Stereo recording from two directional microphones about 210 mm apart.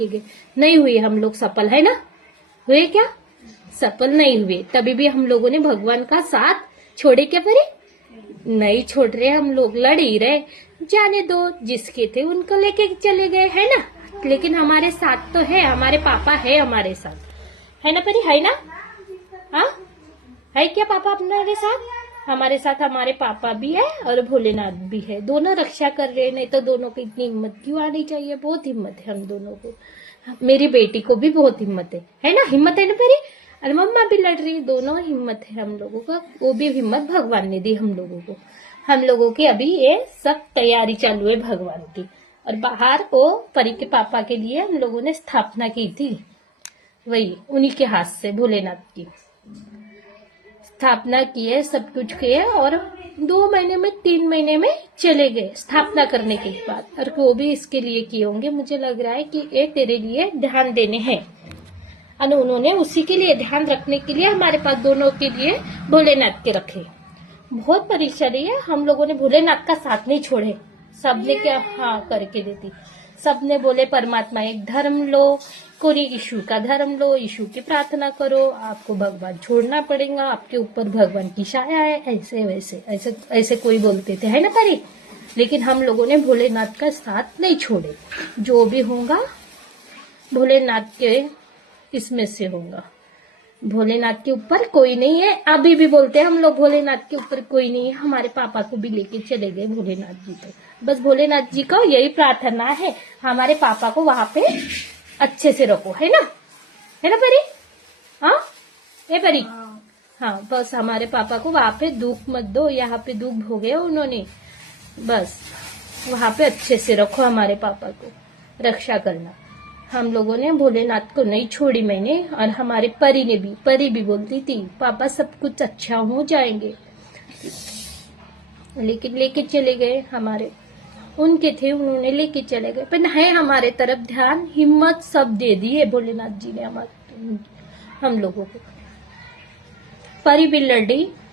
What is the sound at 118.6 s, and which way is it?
A woman's voice, 45° right (ahead or behind).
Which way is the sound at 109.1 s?
45° right (ahead or behind).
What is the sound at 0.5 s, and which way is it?
A woman's voice, 45° right (ahead or behind).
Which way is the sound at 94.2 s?
45° right (ahead or behind).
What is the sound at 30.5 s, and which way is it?
A woman's voice, 40° right (ahead or behind).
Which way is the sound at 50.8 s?
45° right (ahead or behind).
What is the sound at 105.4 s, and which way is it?
A woman's voice, 45° right (ahead or behind).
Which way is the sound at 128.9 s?
50° right (ahead or behind).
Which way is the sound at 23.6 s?
35° right (ahead or behind).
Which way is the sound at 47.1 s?
45° right (ahead or behind).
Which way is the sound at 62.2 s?
30° right (ahead or behind).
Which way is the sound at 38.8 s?
40° right (ahead or behind).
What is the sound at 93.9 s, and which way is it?
A woman's voice, 50° right (ahead or behind).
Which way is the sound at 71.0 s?
35° right (ahead or behind).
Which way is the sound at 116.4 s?
45° right (ahead or behind).